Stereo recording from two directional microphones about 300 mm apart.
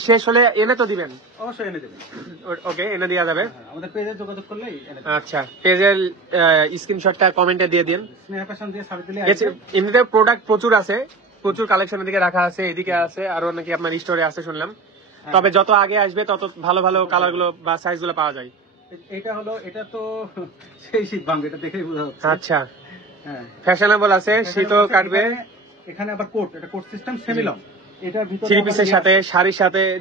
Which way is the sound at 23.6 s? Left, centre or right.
Centre.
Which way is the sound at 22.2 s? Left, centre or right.
Centre.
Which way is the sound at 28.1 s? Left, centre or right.
Centre.